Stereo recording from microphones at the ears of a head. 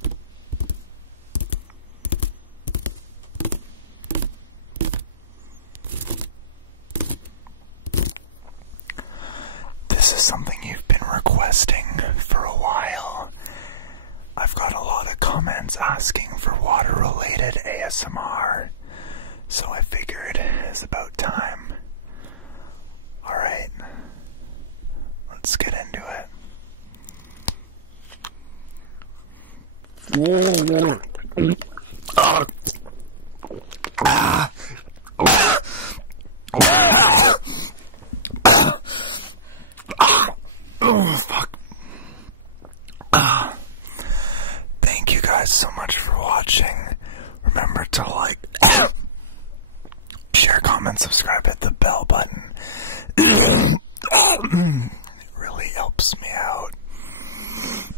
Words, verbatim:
This is something you've been requesting for a while. I've got a lot of comments asking for water-related A S M R, so I figured it's about time. Alright, let's get into it. Ah. Ah. Oh, fuck. Ah. Thank you guys so much for watching. Remember to like, share, comment, subscribe, hit the bell button. It really helps me out.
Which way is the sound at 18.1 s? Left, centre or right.
Left.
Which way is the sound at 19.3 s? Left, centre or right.
Left.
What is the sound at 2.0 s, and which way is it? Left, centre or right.
Computer keyboard, left.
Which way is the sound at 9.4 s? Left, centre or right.
Left.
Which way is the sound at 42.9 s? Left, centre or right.
Right.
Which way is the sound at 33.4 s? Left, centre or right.
Right.